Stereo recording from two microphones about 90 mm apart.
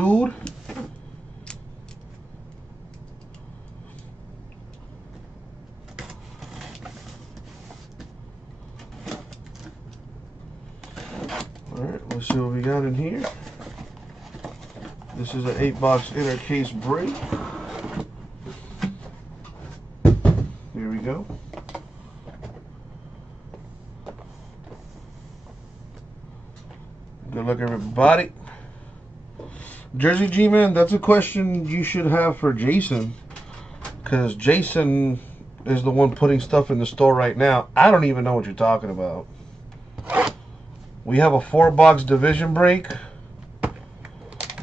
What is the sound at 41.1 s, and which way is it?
Speech, 15° left (ahead or behind).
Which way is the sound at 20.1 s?
15° left (ahead or behind).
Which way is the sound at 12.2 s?
15° left (ahead or behind).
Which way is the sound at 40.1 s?
15° right (ahead or behind).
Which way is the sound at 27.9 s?
15° left (ahead or behind).